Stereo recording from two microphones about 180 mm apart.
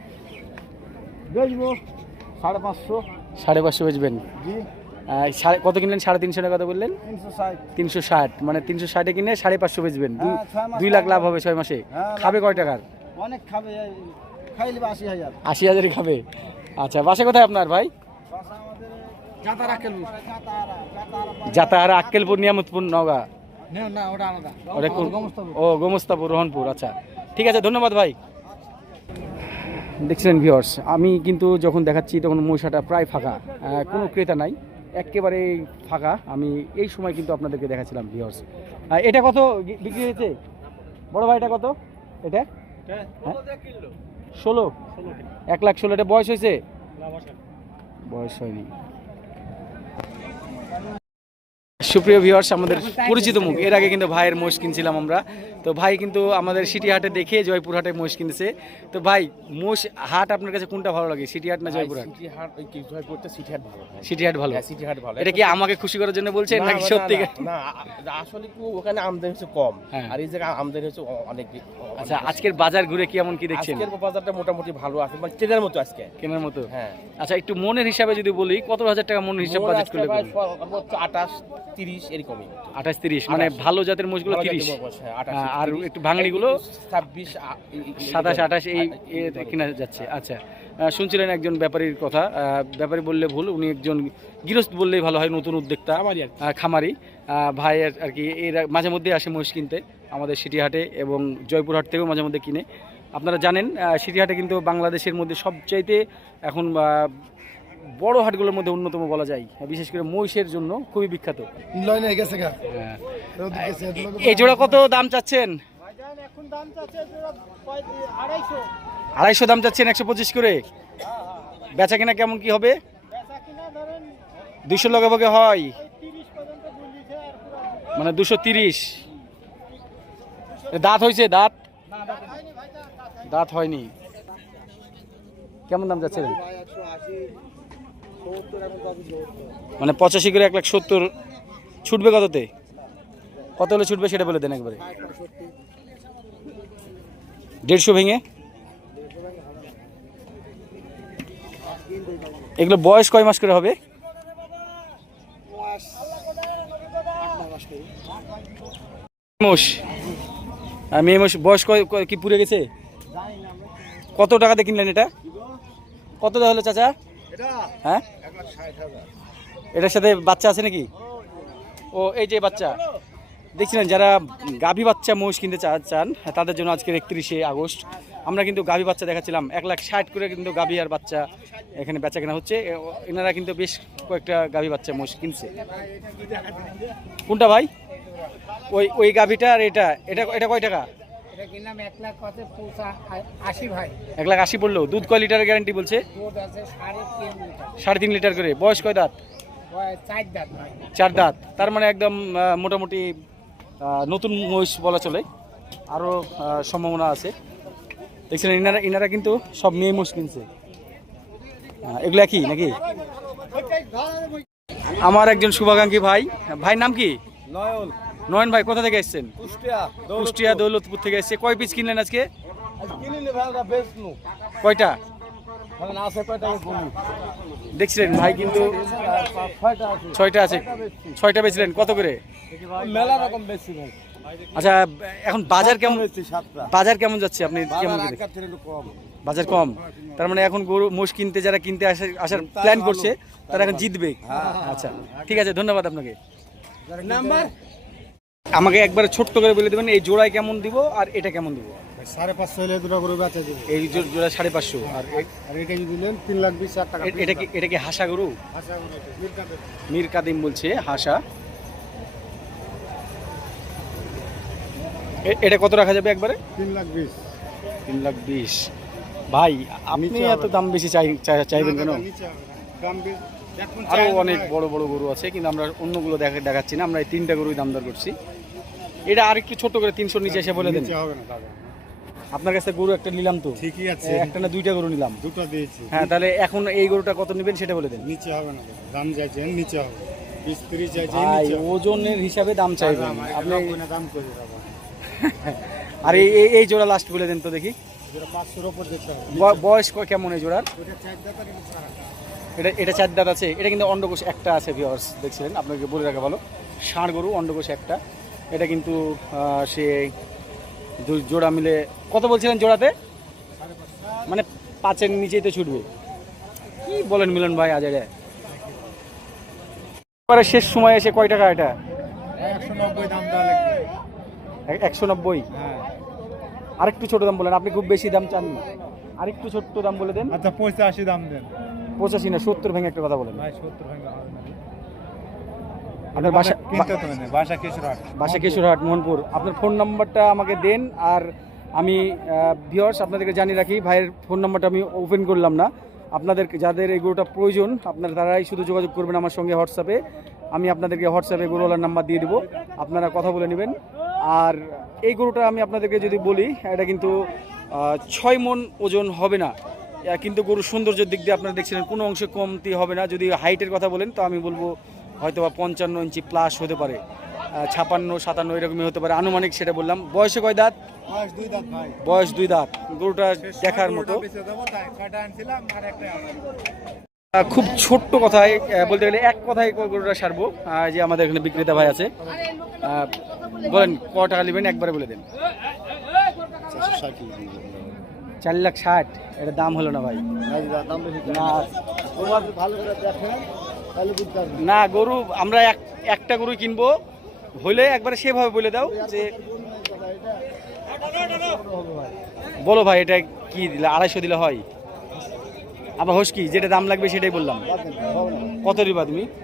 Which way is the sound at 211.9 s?
20° right (ahead or behind).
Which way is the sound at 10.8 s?
20° right (ahead or behind).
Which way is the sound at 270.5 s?
25° right (ahead or behind).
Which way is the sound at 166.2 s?
20° right (ahead or behind).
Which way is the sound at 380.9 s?
25° right (ahead or behind).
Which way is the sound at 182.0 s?
10° right (ahead or behind).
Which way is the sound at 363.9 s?
15° right (ahead or behind).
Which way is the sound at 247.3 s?
60° left (ahead or behind).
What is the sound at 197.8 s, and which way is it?
A man's voice, 5° right (ahead or behind).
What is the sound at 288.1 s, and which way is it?
Speech, 50° right (ahead or behind).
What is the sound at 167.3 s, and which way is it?
A man's voice, 65° right (ahead or behind).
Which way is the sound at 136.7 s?
35° left (ahead or behind).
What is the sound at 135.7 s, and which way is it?
Speech, 15° left (ahead or behind).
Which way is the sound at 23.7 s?
75° right (ahead or behind).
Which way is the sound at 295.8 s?
20° right (ahead or behind).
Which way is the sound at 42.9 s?
45° right (ahead or behind).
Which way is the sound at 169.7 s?
15° right (ahead or behind).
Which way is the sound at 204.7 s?
15° right (ahead or behind).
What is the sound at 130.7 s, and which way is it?
A man's voice, 15° right (ahead or behind).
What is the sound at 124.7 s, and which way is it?
Speech, 20° right (ahead or behind).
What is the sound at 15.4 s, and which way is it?
A man's voice, 25° right (ahead or behind).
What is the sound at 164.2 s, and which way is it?
Speech, 10° right (ahead or behind).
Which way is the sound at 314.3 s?
Centre (ahead or behind).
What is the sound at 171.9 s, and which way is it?
A man's voice, 5° right (ahead or behind).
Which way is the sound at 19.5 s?
90° right.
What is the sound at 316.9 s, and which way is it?
Speech, 5° right (ahead or behind).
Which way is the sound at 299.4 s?
15° right (ahead or behind).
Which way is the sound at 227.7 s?
15° right (ahead or behind).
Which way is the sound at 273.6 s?
65° right (ahead or behind).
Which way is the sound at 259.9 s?
5° left (ahead or behind).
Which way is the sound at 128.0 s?
15° right (ahead or behind).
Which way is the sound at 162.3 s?
30° right (ahead or behind).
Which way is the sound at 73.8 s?
35° right (ahead or behind).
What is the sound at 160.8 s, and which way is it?
Speech, 10° right (ahead or behind).